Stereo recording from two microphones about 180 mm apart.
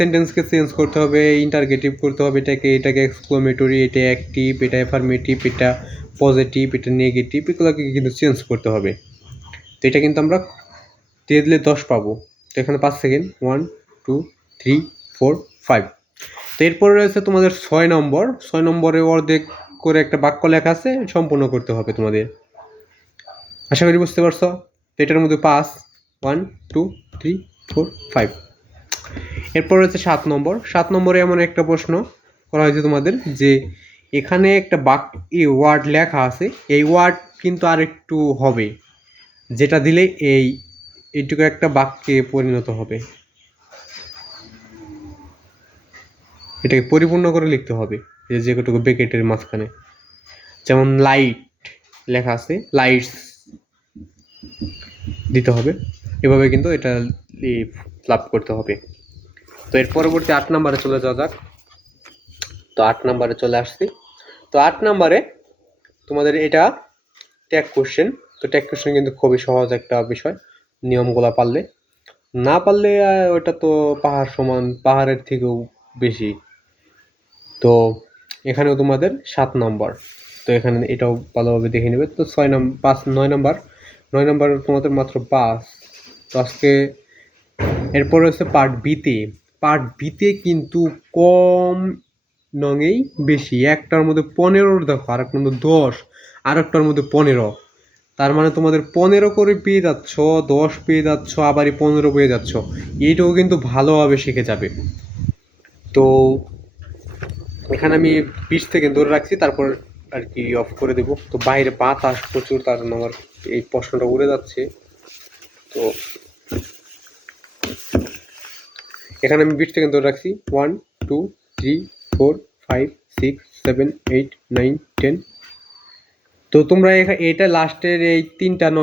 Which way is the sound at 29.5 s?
5° right (ahead or behind).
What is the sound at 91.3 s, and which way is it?
Speech, 5° right (ahead or behind).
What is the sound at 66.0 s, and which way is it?
Speech, 5° right (ahead or behind).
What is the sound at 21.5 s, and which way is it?
Speech, 5° left (ahead or behind).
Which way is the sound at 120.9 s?
5° left (ahead or behind).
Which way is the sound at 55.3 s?
5° right (ahead or behind).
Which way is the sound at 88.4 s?
Centre (ahead or behind).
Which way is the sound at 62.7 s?
Centre (ahead or behind).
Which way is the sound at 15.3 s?
Centre (ahead or behind).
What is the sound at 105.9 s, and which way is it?
Speech, 5° right (ahead or behind).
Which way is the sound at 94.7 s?
10° right (ahead or behind).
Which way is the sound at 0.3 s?
Centre (ahead or behind).